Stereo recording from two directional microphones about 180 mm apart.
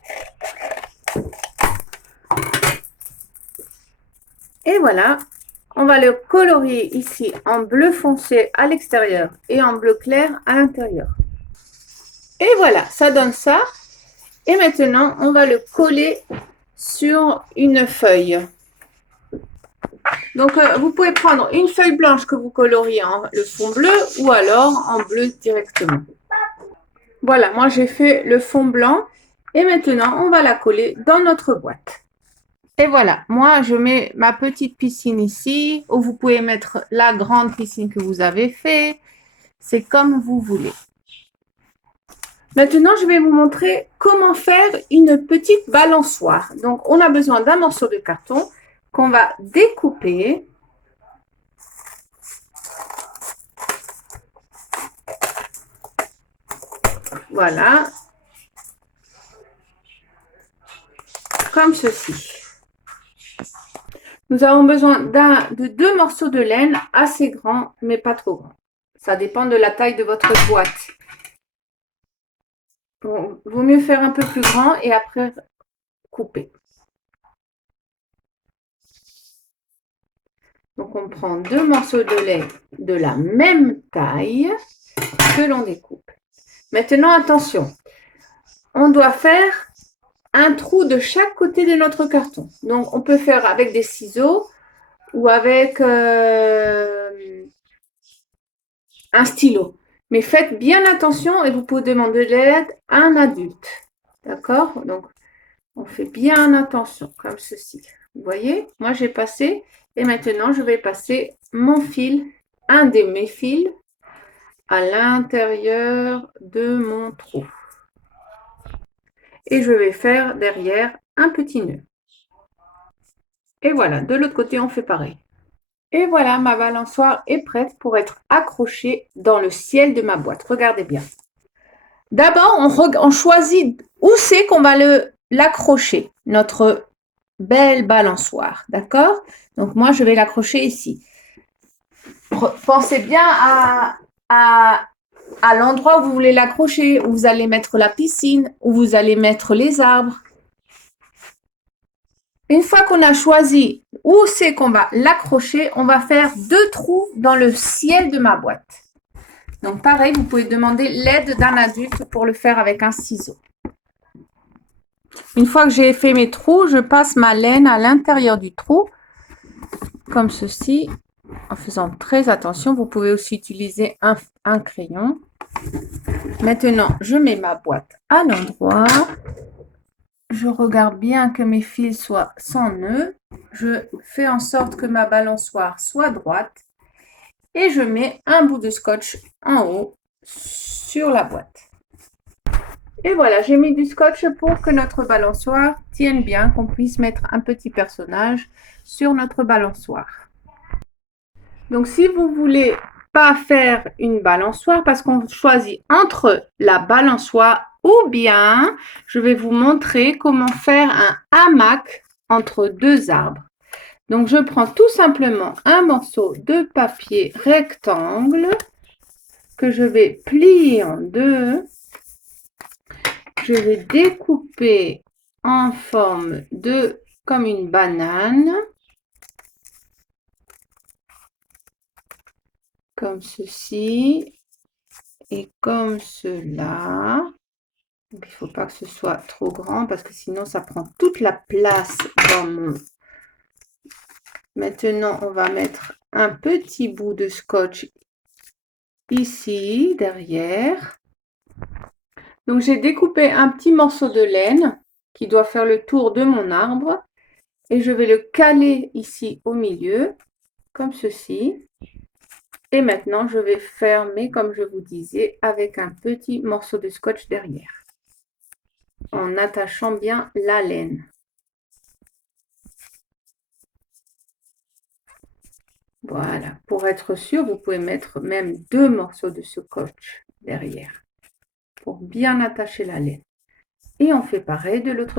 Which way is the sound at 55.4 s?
35° left (ahead or behind).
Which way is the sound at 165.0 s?
35° left (ahead or behind).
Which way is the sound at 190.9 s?
40° left (ahead or behind).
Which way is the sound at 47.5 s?
40° left (ahead or behind).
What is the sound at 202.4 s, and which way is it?
Speech, 30° left (ahead or behind).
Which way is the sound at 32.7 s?
25° right (ahead or behind).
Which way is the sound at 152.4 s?
50° left (ahead or behind).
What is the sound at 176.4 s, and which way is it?
Speech, 45° left (ahead or behind).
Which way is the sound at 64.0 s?
40° left (ahead or behind).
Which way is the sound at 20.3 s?
40° left (ahead or behind).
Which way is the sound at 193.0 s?
35° left (ahead or behind).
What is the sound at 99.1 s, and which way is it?
Speech, 40° left (ahead or behind).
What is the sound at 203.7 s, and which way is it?
Speech, 35° left (ahead or behind).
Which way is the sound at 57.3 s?
45° left (ahead or behind).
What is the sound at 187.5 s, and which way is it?
Speech, 60° left (ahead or behind).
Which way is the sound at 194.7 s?
65° left (ahead or behind).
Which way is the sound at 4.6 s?
55° left (ahead or behind).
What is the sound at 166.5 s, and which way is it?
Speech, 30° left (ahead or behind).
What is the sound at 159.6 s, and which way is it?
Speech, 65° left (ahead or behind).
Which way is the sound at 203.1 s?
15° left (ahead or behind).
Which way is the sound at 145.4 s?
25° left (ahead or behind).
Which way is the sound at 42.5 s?
35° left (ahead or behind).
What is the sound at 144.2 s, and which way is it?
Groan, 15° left (ahead or behind).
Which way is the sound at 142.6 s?
20° left (ahead or behind).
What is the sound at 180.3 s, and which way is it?
Speech, 75° left (ahead or behind).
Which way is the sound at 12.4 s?
35° left (ahead or behind).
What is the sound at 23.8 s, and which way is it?
Speech, 30° left (ahead or behind).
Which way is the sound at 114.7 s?
40° left (ahead or behind).